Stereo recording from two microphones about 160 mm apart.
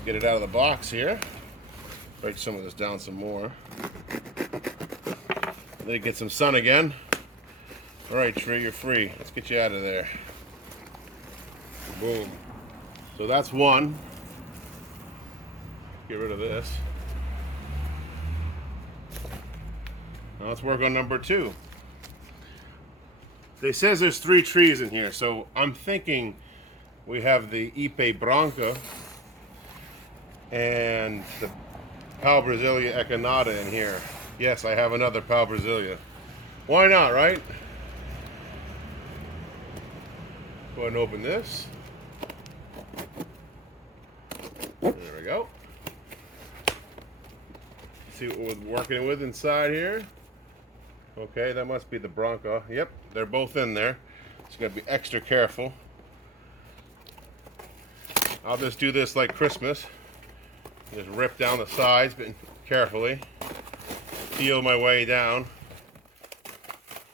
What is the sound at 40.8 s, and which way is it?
Speech, 70° right (ahead or behind).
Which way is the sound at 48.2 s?
55° right (ahead or behind).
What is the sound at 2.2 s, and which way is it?
Speech, 40° right (ahead or behind).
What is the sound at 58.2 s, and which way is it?
Speech, 50° right (ahead or behind).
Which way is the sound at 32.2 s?
50° right (ahead or behind).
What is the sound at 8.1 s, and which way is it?
Speech, 45° right (ahead or behind).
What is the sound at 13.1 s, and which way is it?
Speech, 40° right (ahead or behind).